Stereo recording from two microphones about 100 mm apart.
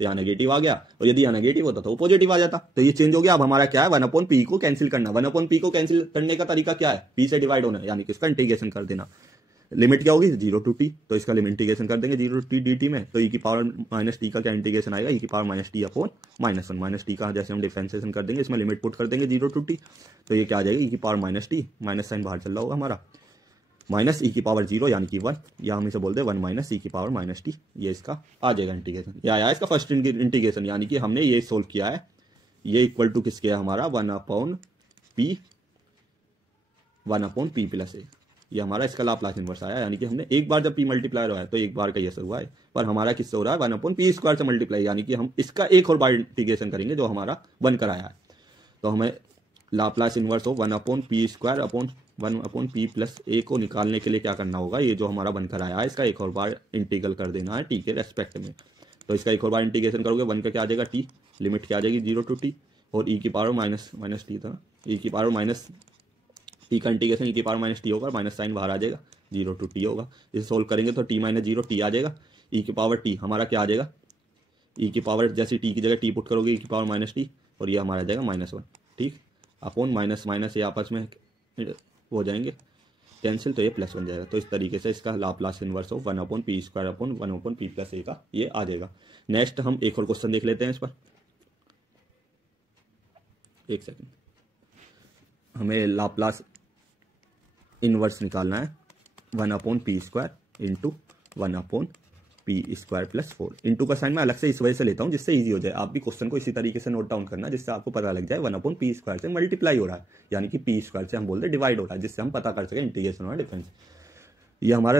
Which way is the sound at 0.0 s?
50° right (ahead or behind).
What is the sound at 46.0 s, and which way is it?
Speech, 45° right (ahead or behind).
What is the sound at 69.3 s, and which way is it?
Speech, 50° right (ahead or behind).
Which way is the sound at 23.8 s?
40° right (ahead or behind).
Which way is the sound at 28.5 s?
55° right (ahead or behind).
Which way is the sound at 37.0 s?
45° right (ahead or behind).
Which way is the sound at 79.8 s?
45° right (ahead or behind).